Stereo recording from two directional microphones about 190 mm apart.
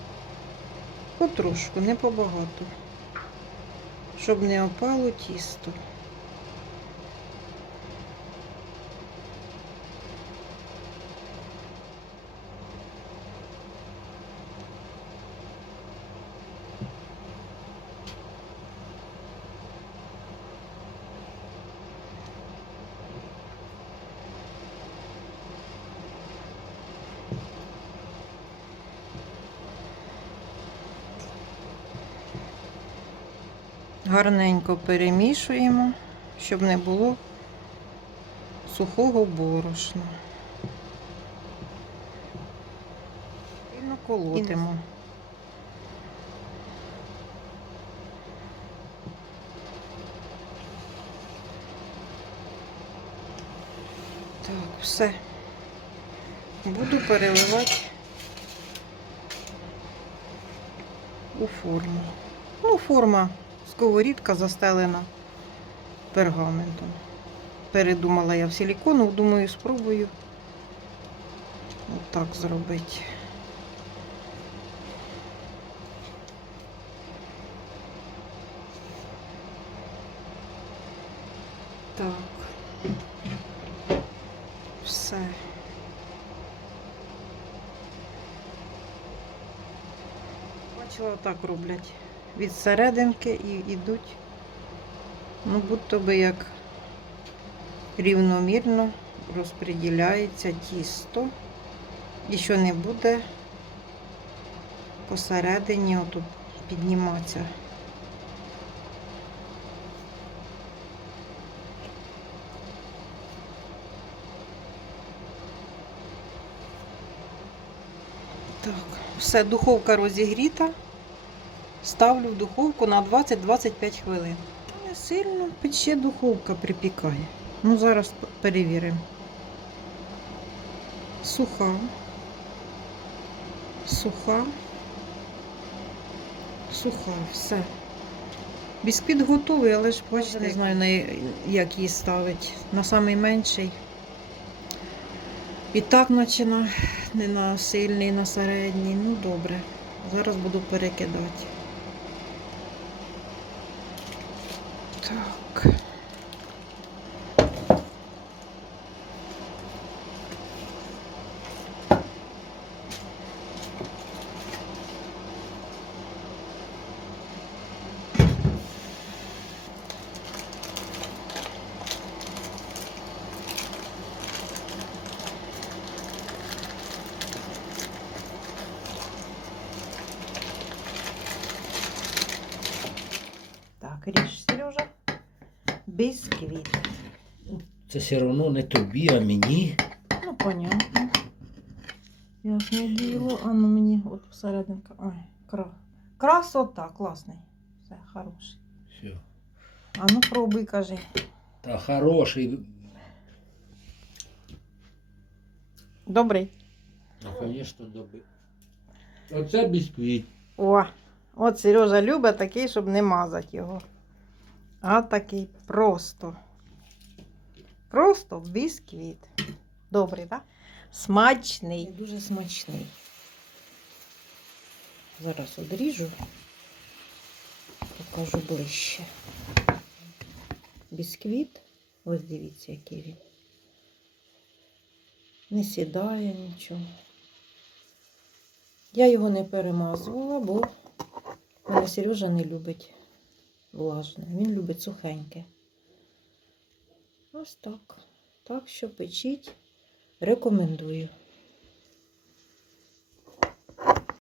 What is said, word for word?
Потрошку, не побагато, щоб не опало тісто. Гарненько перемішуємо, щоб не було сухого борошна. І наколотимо. Так, все. Буду переливати у форму. Ну, форма. Сковорідка застелена пергаментом. Передумала я в силікону, думаю, спробую отак зробити. Так. Все. Бачила, так роблять. Від серединки і йдуть, ну, будто би як рівномірно розподіляється тісто і що не буде посередині отут підніматися. Так, все, духовка розігріта. Ставлю в духовку на двадцять-двадцять п'ять хвилин. Не сильно пече, духовка припікає. Ну, зараз перевіримо. Суха. Суха. Суха. Все. Бісквіт готовий, але ж, бачите, не знаю, як її ставити. На самий менший. І так наче на, не на сильний, на середній. Ну, добре. Зараз буду перекидати. Так. Ріж, Сережа, бісквіт. Це все одно не тобі, а мені. Ну, понятно. Ясне діло. А ну мені от всерединка. Ой, кра... красота, класний. Все, хороший. Все. А ну пробуй, кажи. Та хороший. Добрий. Ну, звісно, добрий. Оце бісквіт. О, от Сережа любить такий, щоб не мазати його. А такий просто. Просто бісквіт. Добрий, так? Смачний. Дуже смачний. Зараз одріжу. Покажу ближче. Бісквіт. Ось дивіться, який він. Не сідає нічого. Я його не перемазувала, бо мене Сережа не любить влажне. Він любить сухеньке. Ось так. Так що печіть. Рекомендую.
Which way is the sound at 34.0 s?
60° right (ahead or behind).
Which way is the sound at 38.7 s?
60° right (ahead or behind).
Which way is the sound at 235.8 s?
30° left (ahead or behind).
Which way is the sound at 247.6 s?
30° left (ahead or behind).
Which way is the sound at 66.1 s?
60° right (ahead or behind).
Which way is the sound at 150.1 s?
55° right (ahead or behind).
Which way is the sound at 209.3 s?
30° left (ahead or behind).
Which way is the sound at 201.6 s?
50° left (ahead or behind).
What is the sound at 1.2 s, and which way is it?
Speech, 60° right (ahead or behind).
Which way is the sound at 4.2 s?
60° right (ahead or behind).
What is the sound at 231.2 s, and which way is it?
Speech, 25° left (ahead or behind).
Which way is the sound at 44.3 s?
60° right (ahead or behind).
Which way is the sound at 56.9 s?
60° right (ahead or behind).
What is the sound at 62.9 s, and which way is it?
Speech, 60° right (ahead or behind).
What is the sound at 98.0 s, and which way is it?
Speech, 55° right (ahead or behind).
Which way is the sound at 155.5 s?
60° right (ahead or behind).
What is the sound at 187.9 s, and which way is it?
Speech, 40° left (ahead or behind).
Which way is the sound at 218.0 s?
5° right (ahead or behind).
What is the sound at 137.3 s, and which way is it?
A woman's voice, 55° right (ahead or behind).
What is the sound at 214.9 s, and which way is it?
Speech, 5° right (ahead or behind).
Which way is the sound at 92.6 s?
55° right (ahead or behind).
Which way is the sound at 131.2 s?
55° right (ahead or behind).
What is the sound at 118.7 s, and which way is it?
Speech, 60° right (ahead or behind).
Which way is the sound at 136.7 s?
60° right (ahead or behind).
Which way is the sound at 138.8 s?
55° right (ahead or behind).